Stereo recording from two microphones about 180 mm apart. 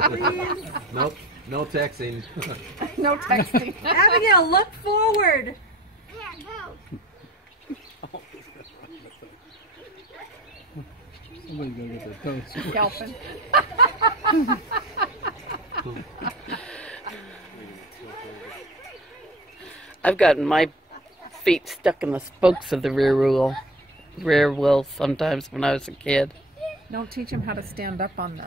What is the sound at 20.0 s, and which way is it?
Speech, 5° left (ahead or behind).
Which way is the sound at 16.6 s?
5° left (ahead or behind).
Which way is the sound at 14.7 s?
60° right (ahead or behind).